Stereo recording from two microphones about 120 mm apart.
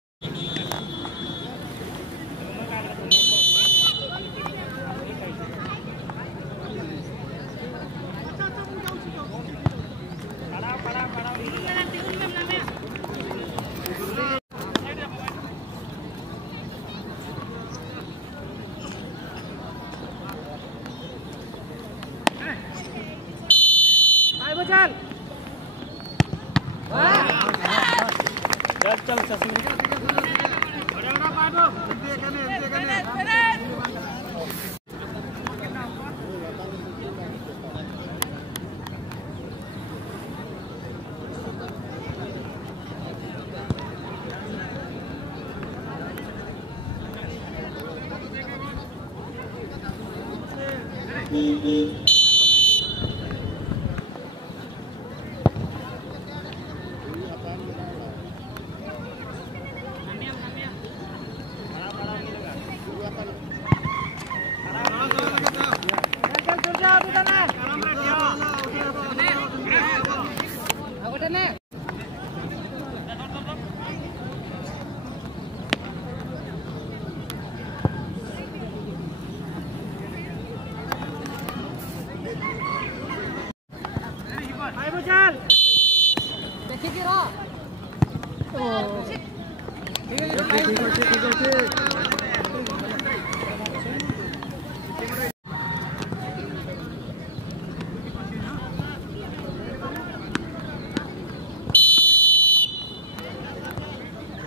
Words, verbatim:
चल चल देखिए रहा ठीक है ठीक है ठीक है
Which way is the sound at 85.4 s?
10° left (ahead or behind).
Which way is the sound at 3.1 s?
10° left (ahead or behind).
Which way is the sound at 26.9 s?
30° right (ahead or behind).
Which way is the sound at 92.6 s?
30° right (ahead or behind).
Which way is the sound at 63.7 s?
Centre (ahead or behind).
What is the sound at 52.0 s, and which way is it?
Fire alarm, 10° left (ahead or behind).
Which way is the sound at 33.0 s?
Centre (ahead or behind).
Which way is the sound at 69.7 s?
45° right (ahead or behind).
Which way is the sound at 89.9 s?
45° left (ahead or behind).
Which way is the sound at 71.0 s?
40° right (ahead or behind).